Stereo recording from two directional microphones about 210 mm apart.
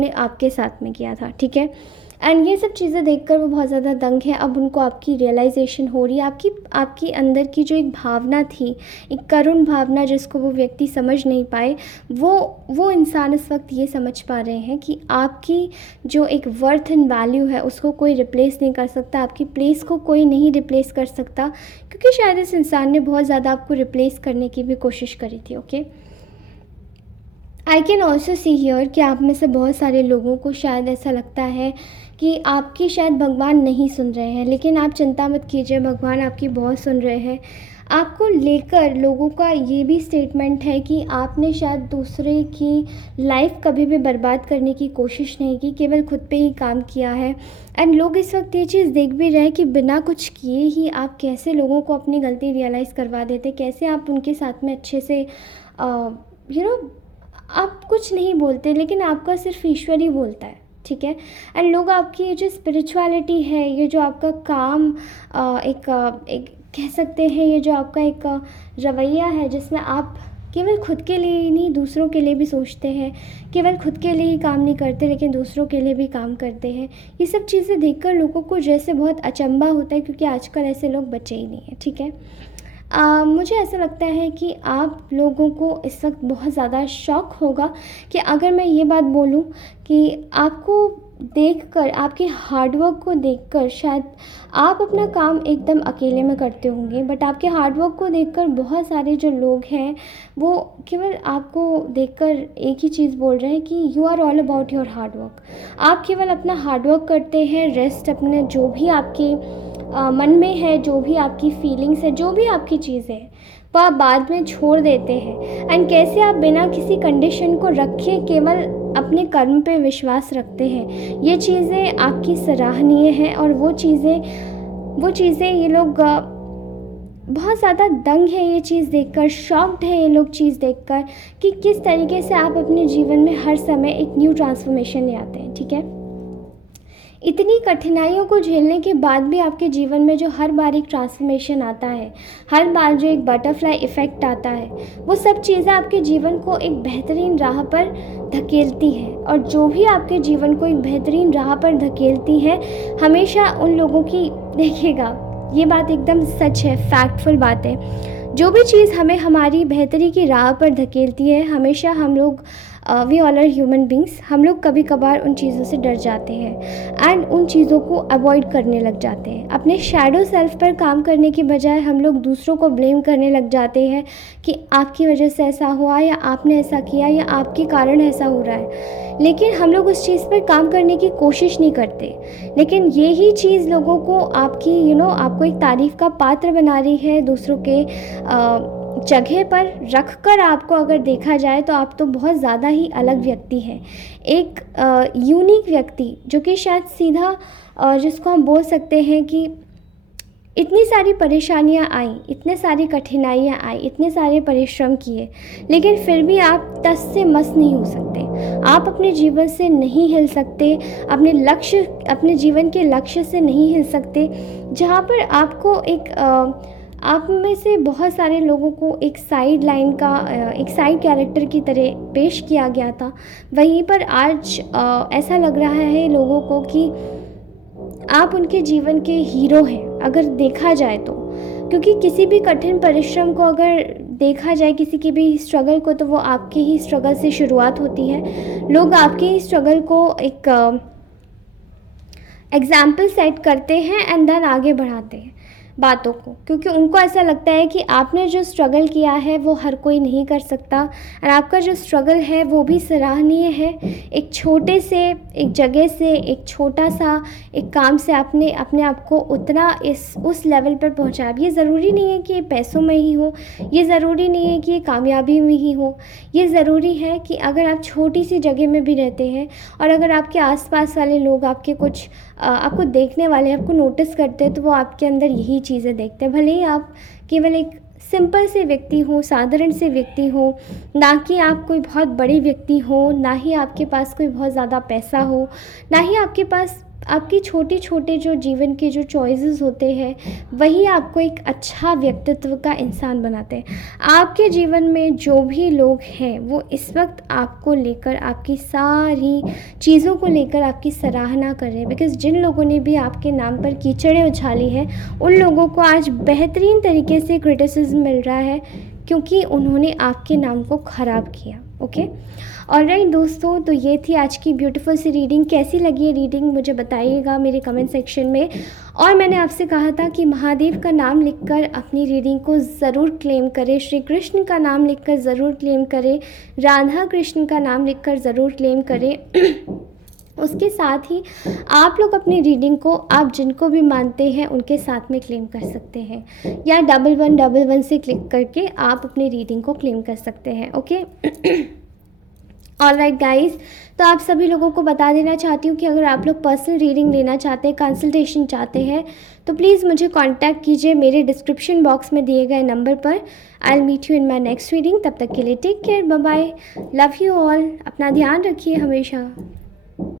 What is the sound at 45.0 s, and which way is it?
A woman's voice, 20° right (ahead or behind).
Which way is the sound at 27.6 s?
40° right (ahead or behind).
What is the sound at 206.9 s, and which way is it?
A woman's voice, 30° right (ahead or behind).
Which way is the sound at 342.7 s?
40° right (ahead or behind).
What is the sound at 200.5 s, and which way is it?
A woman's voice, 40° right (ahead or behind).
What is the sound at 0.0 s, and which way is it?
A woman's voice, 30° right (ahead or behind).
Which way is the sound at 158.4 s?
40° right (ahead or behind).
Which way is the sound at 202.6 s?
35° right (ahead or behind).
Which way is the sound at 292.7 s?
35° right (ahead or behind).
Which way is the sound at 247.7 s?
30° right (ahead or behind).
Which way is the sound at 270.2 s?
35° right (ahead or behind).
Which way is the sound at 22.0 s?
45° right (ahead or behind).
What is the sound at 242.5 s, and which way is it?
A woman's voice, 40° right (ahead or behind).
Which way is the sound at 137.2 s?
25° right (ahead or behind).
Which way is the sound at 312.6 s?
40° right (ahead or behind).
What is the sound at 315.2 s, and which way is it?
A woman's voice, 35° right (ahead or behind).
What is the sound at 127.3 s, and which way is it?
A woman's voice, 30° right (ahead or behind).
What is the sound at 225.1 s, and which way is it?
A woman's voice, 35° right (ahead or behind).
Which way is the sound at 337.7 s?
35° right (ahead or behind).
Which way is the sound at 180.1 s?
30° right (ahead or behind).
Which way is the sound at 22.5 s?
40° right (ahead or behind).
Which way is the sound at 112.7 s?
25° right (ahead or behind).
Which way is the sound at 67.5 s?
30° right (ahead or behind).